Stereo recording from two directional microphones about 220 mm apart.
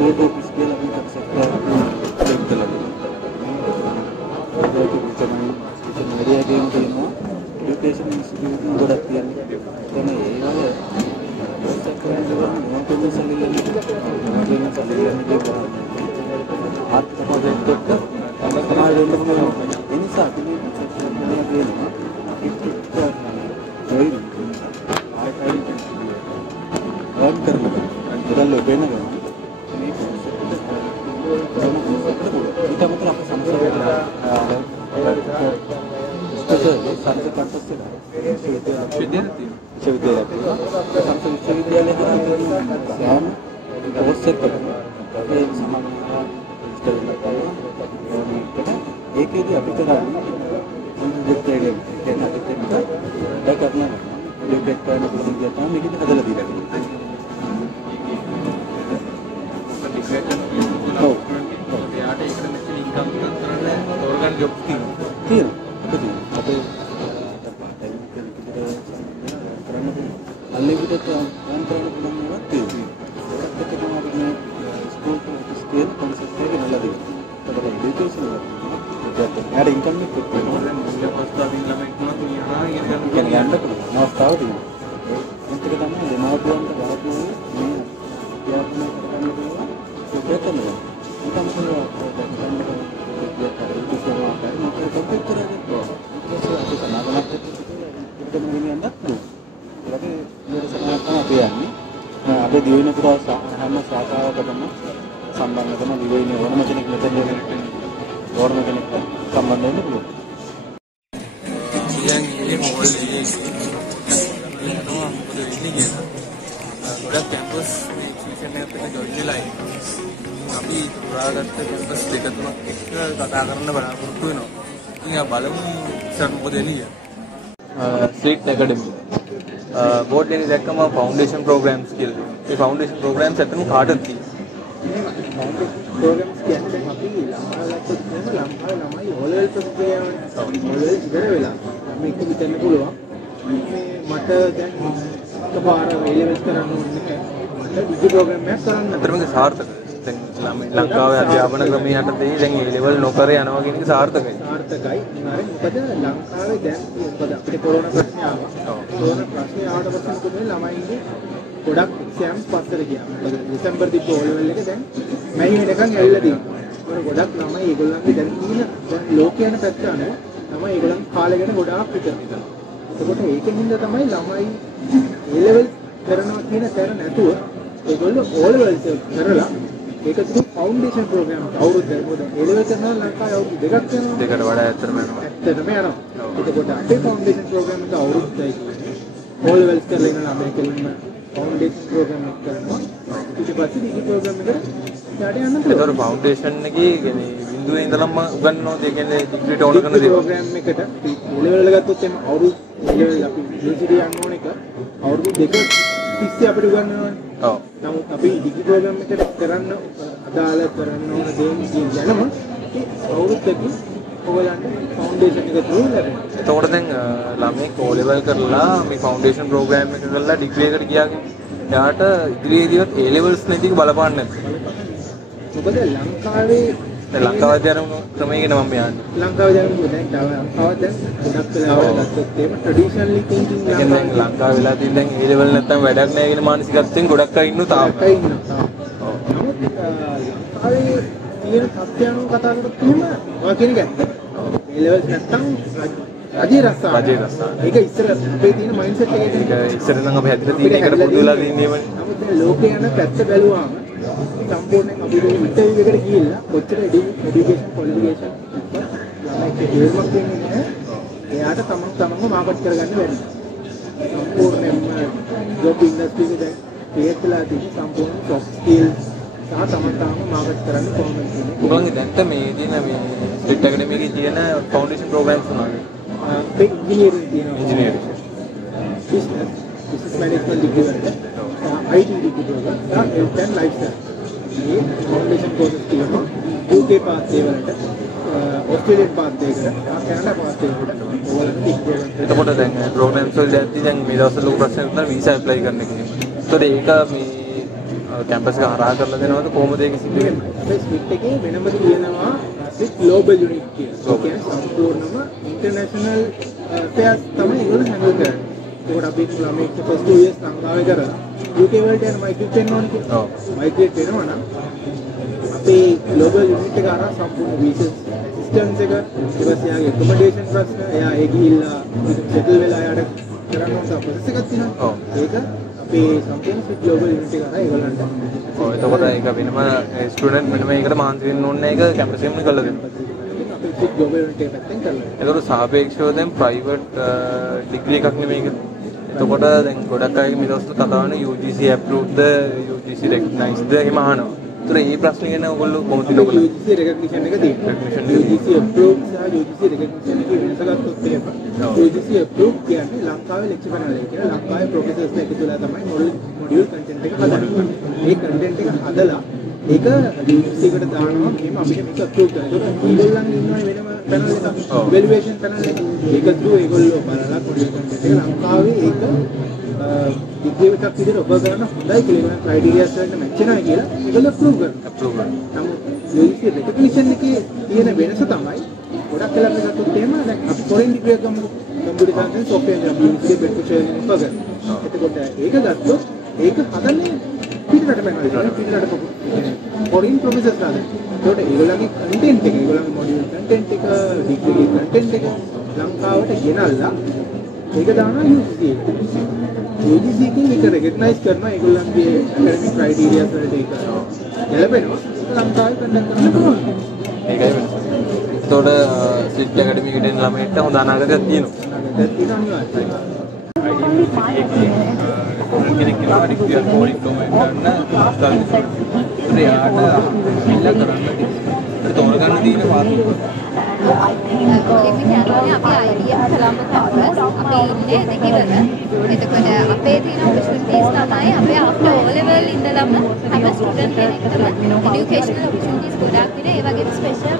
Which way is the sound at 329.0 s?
15° right (ahead or behind).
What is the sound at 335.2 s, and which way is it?
Speech, 15° right (ahead or behind).